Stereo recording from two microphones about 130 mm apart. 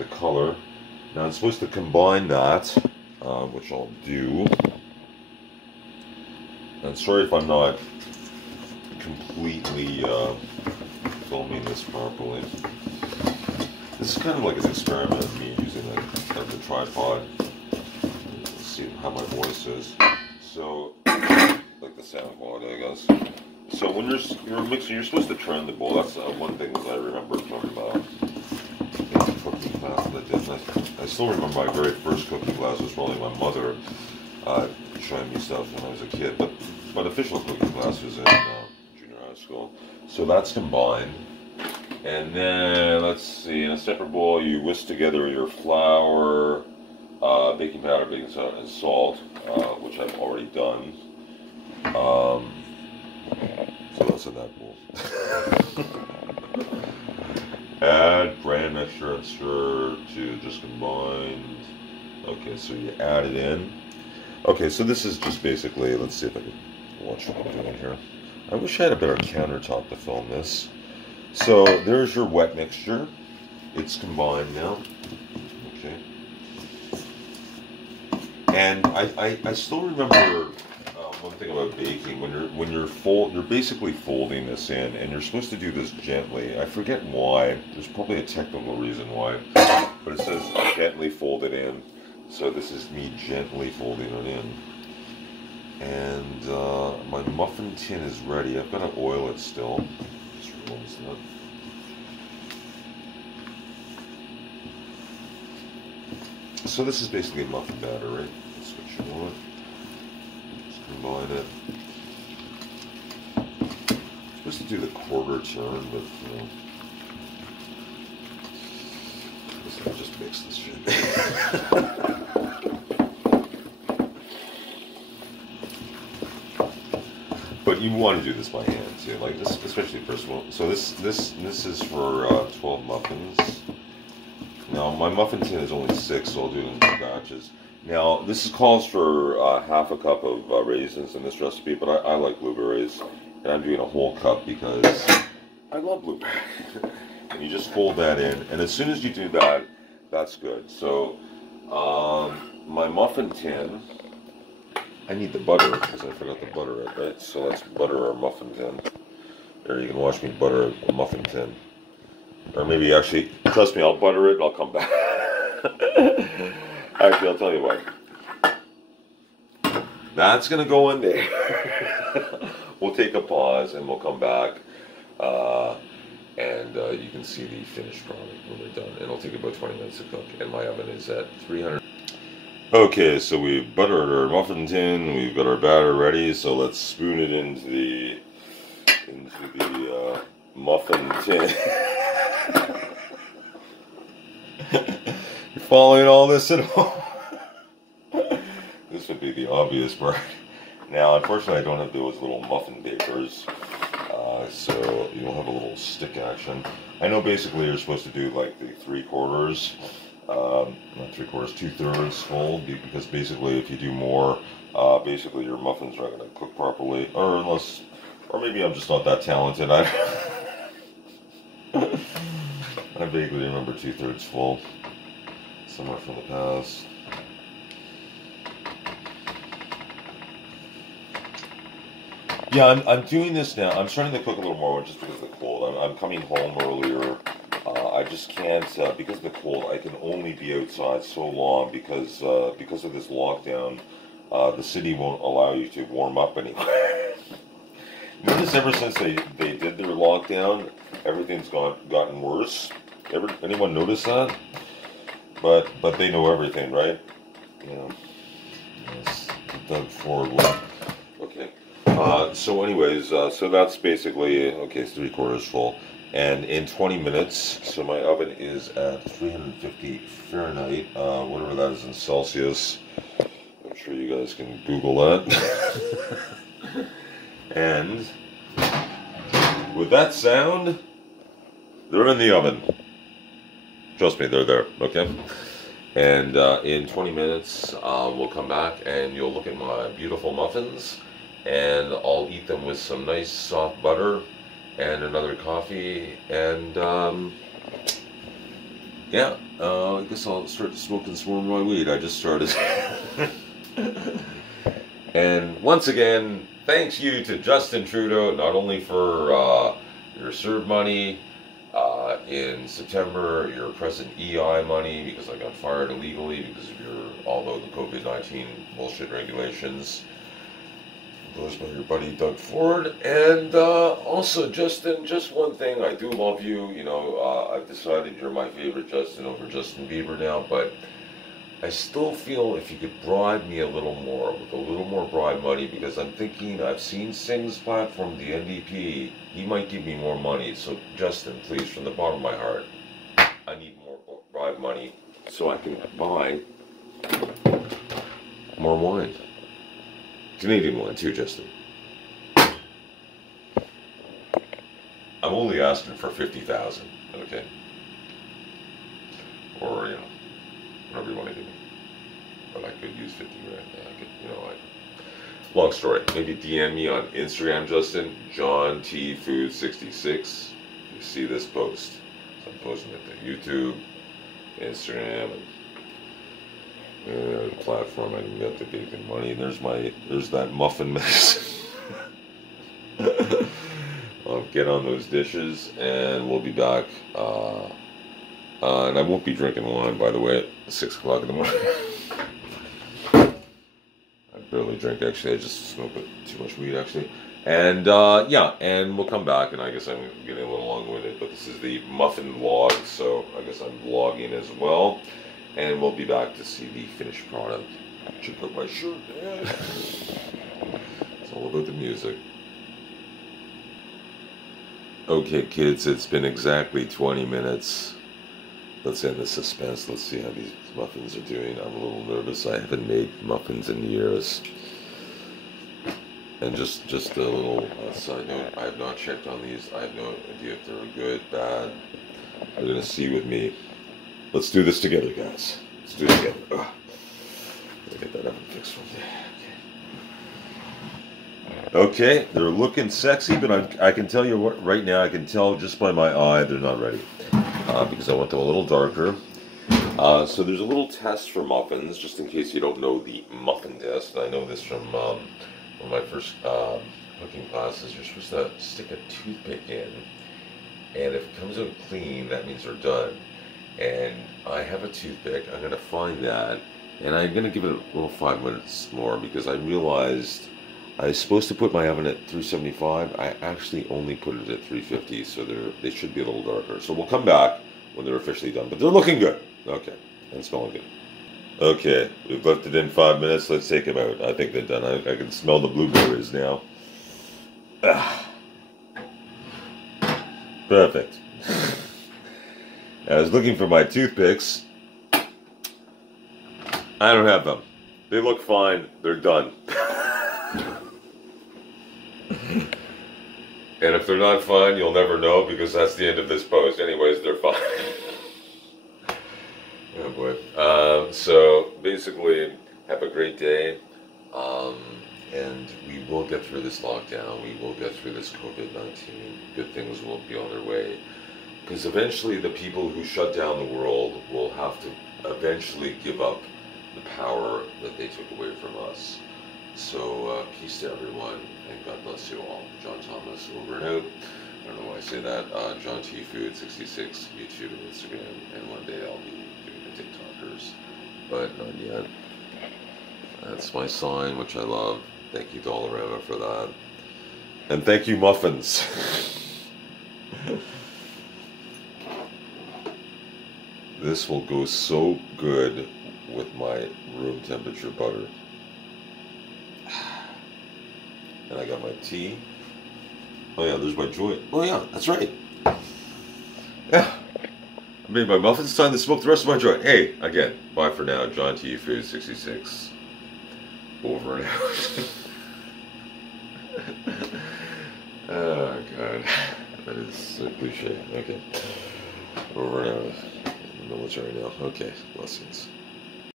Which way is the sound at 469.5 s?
10° right (ahead or behind).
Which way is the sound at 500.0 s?
15° left (ahead or behind).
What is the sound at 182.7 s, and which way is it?
Speech, 10° right (ahead or behind).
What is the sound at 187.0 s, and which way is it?
Speech, 35° left (ahead or behind).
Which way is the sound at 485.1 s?
15° left (ahead or behind).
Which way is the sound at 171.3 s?
10° right (ahead or behind).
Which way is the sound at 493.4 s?
35° left (ahead or behind).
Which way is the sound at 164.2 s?
5° right (ahead or behind).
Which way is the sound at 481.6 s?
20° right (ahead or behind).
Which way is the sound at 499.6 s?
Centre (ahead or behind).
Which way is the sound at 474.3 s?
15° right (ahead or behind).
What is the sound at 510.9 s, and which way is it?
Speech, 5° left (ahead or behind).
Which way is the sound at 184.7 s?
5° right (ahead or behind).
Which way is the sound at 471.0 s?
Centre (ahead or behind).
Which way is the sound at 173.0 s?
10° right (ahead or behind).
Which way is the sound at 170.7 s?
5° right (ahead or behind).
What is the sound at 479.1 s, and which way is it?
Speech, 25° right (ahead or behind).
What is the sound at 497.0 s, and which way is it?
Speech, 15° right (ahead or behind).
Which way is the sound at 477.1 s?
20° right (ahead or behind).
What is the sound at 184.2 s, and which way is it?
Speech, 10° left (ahead or behind).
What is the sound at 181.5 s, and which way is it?
Speech, 10° right (ahead or behind).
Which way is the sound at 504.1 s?
Centre (ahead or behind).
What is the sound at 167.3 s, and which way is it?
Speech, 5° right (ahead or behind).